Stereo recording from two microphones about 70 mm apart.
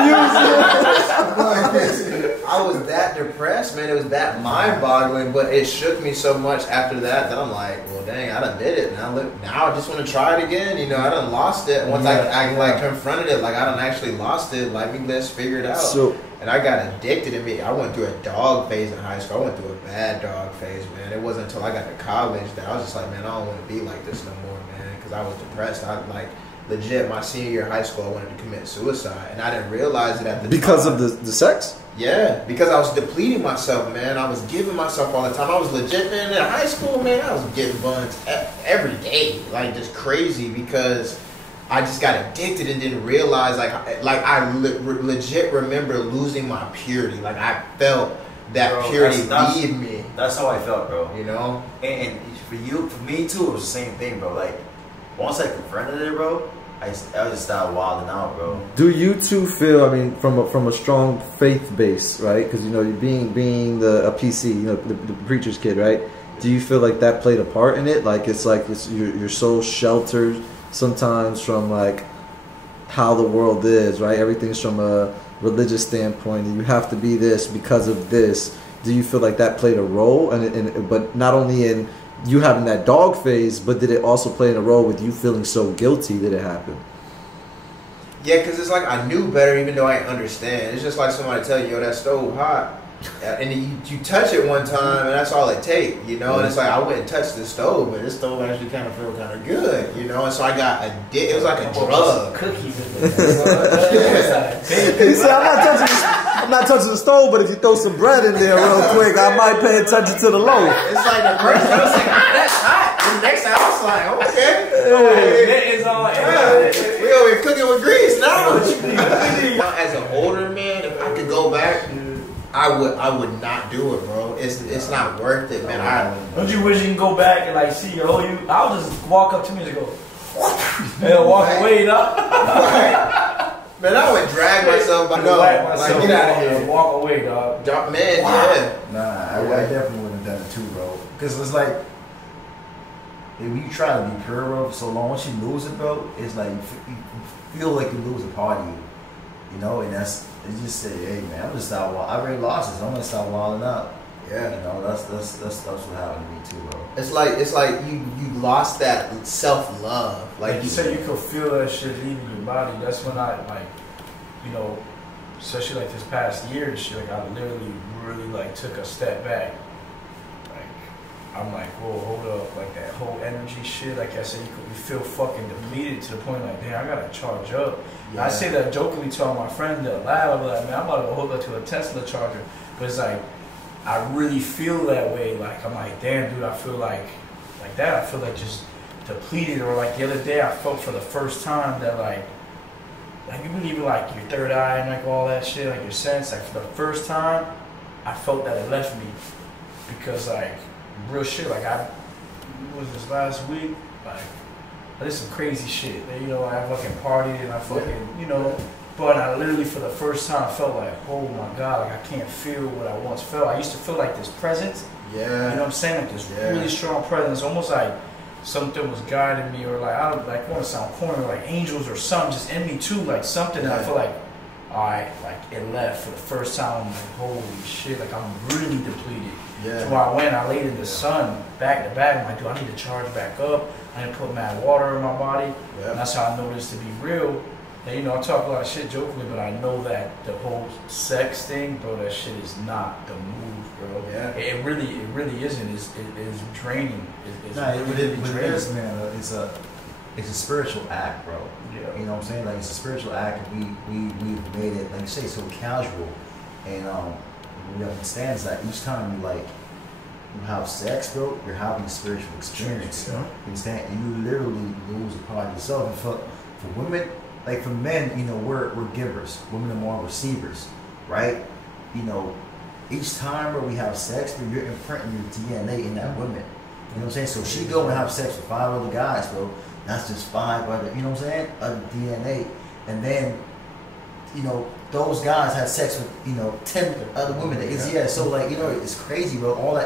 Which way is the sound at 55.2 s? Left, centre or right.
Centre.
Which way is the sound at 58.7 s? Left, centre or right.
Left.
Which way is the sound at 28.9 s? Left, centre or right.
Centre.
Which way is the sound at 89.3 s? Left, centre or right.
Centre.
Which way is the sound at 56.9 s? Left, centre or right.
Centre.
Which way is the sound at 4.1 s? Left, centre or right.
Centre.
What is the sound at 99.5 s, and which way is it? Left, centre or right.
A man's voice, centre.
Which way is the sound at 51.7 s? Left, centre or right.
Centre.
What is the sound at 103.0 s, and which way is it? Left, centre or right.
A man's voice, left.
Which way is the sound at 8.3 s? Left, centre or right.
Centre.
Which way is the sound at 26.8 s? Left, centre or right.
Centre.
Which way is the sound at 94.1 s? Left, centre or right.
Centre.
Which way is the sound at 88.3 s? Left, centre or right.
Centre.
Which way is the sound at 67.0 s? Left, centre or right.
Centre.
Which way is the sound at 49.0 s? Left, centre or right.
Centre.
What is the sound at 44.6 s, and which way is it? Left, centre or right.
Speech, centre.